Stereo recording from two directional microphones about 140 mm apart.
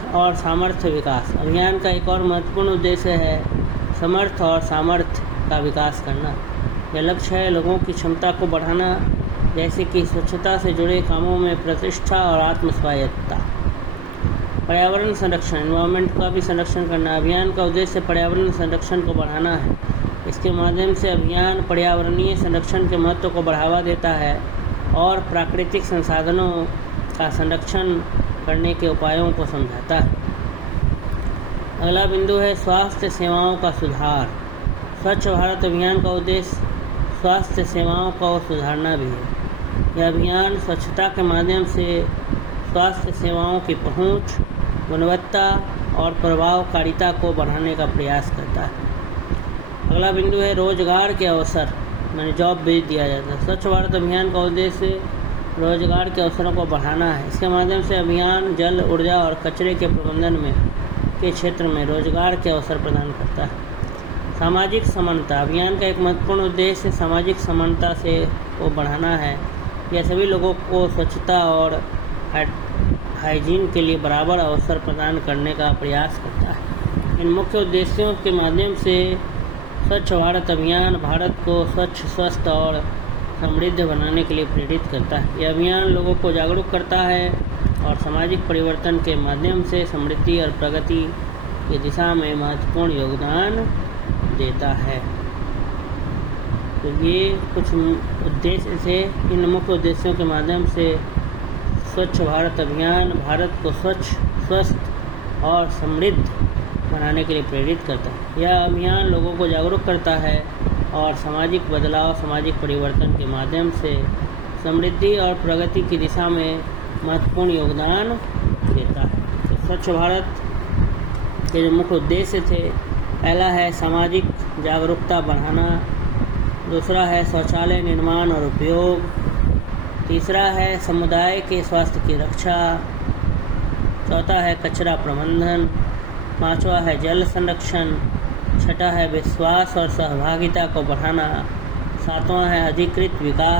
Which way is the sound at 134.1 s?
45° right (ahead or behind).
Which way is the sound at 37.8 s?
50° right (ahead or behind).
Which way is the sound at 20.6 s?
45° right (ahead or behind).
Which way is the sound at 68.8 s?
50° right (ahead or behind).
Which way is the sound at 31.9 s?
50° right (ahead or behind).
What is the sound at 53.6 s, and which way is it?
Speech, 45° right (ahead or behind).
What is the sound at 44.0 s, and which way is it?
Speech, 45° right (ahead or behind).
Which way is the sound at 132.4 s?
50° right (ahead or behind).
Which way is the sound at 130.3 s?
50° right (ahead or behind).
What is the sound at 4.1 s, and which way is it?
Speech, 45° right (ahead or behind).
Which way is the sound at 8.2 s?
45° right (ahead or behind).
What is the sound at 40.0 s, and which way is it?
Speech, 50° right (ahead or behind).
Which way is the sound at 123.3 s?
50° right (ahead or behind).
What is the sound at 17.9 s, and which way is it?
Speech, 45° right (ahead or behind).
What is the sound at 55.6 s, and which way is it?
Speech, 50° right (ahead or behind).